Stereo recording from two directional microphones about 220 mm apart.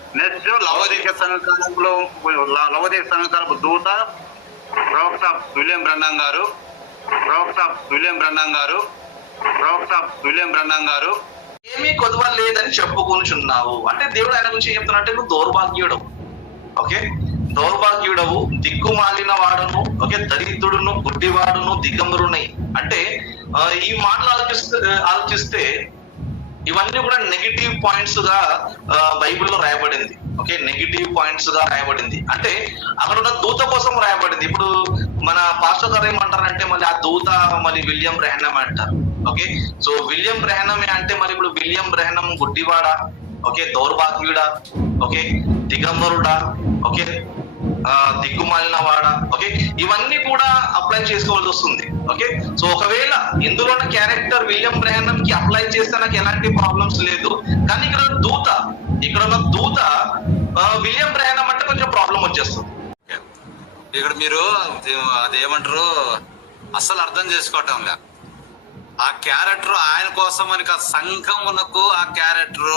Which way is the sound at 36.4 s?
45° left (ahead or behind).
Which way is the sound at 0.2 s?
45° left (ahead or behind).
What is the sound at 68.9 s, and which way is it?
A man's voice, 45° left (ahead or behind).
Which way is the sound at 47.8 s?
45° left (ahead or behind).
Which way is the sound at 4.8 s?
45° left (ahead or behind).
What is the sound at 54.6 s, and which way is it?
Music, 50° left (ahead or behind).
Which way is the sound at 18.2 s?
45° left (ahead or behind).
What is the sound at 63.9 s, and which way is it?
A man's voice, 45° left (ahead or behind).